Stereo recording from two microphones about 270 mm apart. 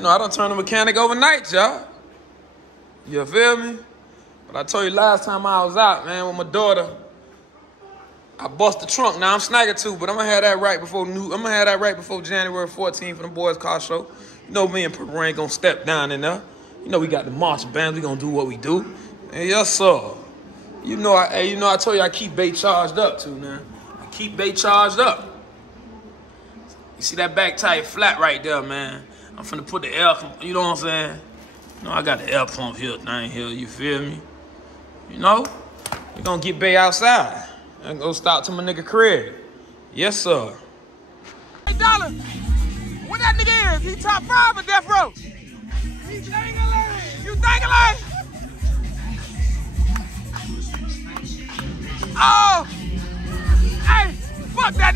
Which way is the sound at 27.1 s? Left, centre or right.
Centre.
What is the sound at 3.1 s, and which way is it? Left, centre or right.
A man's voice, centre.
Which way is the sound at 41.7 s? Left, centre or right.
Centre.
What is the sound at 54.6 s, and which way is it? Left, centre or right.
A man's voice, centre.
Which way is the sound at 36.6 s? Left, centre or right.
Centre.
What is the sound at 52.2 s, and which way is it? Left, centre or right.
A man's voice, centre.